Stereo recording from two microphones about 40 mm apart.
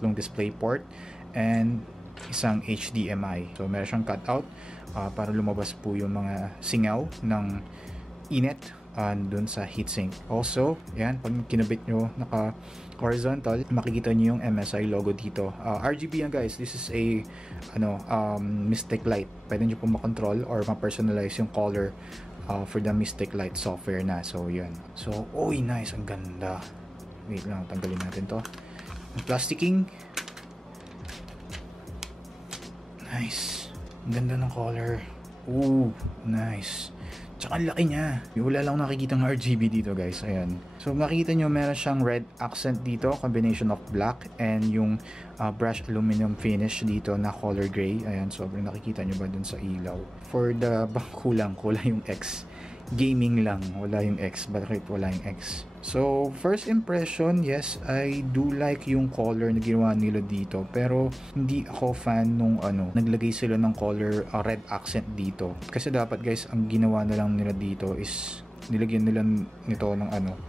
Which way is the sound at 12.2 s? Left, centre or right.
Right.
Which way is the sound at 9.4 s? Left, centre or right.
Right.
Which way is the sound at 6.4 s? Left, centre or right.
Right.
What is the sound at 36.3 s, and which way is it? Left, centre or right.
Speech, centre.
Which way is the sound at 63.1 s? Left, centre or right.
Right.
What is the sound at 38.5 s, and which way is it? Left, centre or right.
Speech, centre.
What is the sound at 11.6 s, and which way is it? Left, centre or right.
Speech, centre.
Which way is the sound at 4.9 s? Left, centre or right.
Centre.